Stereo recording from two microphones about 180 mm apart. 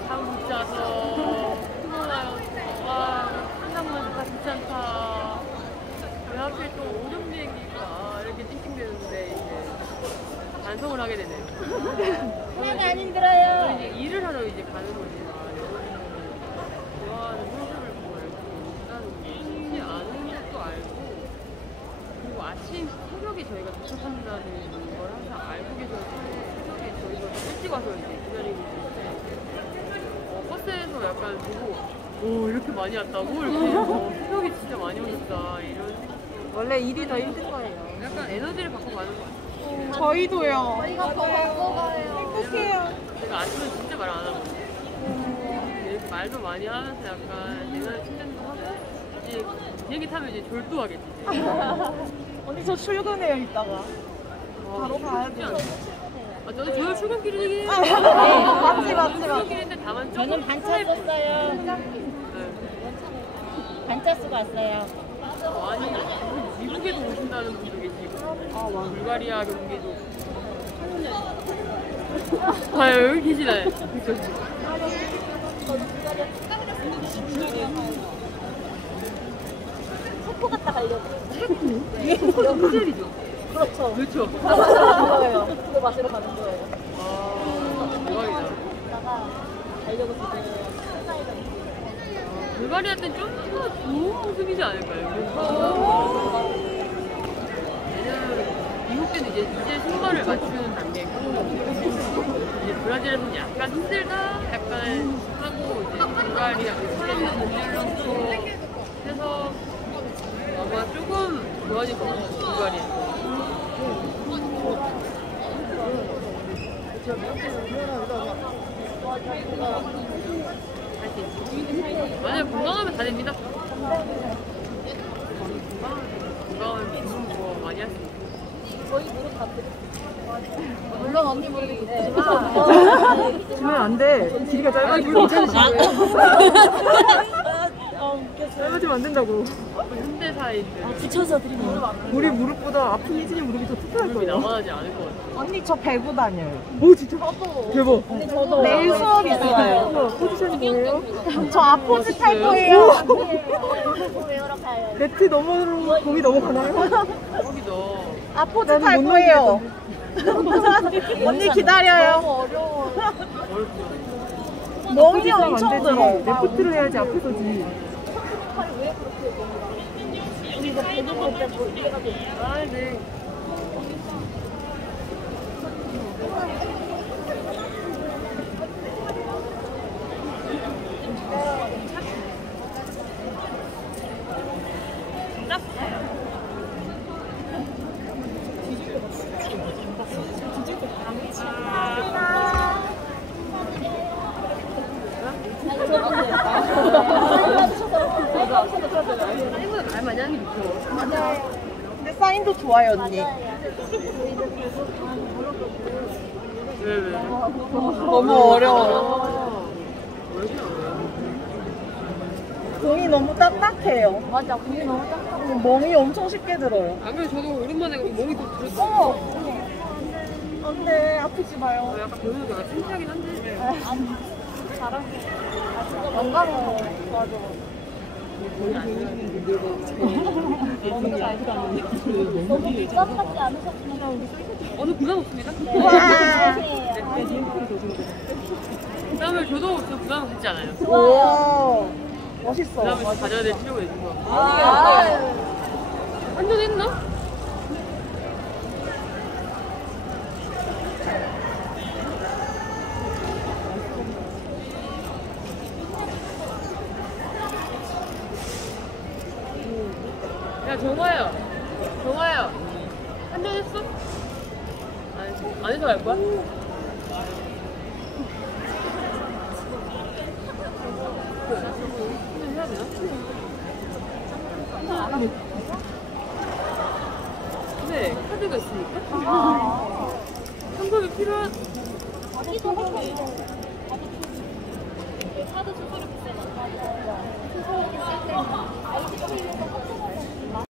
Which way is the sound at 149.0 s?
5° left (ahead or behind).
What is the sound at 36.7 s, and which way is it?
Speech, 10° left (ahead or behind).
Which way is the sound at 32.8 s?
Centre (ahead or behind).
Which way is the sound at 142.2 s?
15° left (ahead or behind).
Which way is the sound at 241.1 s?
15° left (ahead or behind).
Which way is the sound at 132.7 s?
5° left (ahead or behind).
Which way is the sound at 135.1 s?
30° right (ahead or behind).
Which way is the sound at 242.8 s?
Centre (ahead or behind).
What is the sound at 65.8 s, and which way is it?
Speech, 25° left (ahead or behind).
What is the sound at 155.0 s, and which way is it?
Speech, 15° left (ahead or behind).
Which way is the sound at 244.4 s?
25° right (ahead or behind).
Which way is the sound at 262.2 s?
Centre (ahead or behind).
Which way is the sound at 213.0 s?
10° left (ahead or behind).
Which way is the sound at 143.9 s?
Centre (ahead or behind).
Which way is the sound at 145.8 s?
5° left (ahead or behind).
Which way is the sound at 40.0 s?
Centre (ahead or behind).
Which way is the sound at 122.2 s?
Centre (ahead or behind).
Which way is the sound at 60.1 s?
35° right (ahead or behind).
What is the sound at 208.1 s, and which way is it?
Speech, centre (ahead or behind).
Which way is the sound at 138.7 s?
20° left (ahead or behind).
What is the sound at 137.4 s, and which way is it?
Chatter, 30° right (ahead or behind).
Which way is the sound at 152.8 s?
20° left (ahead or behind).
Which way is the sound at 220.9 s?
15° left (ahead or behind).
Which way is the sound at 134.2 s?
15° left (ahead or behind).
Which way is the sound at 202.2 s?
5° left (ahead or behind).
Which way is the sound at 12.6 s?
40° right (ahead or behind).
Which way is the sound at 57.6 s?
5° left (ahead or behind).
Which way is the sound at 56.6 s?
25° left (ahead or behind).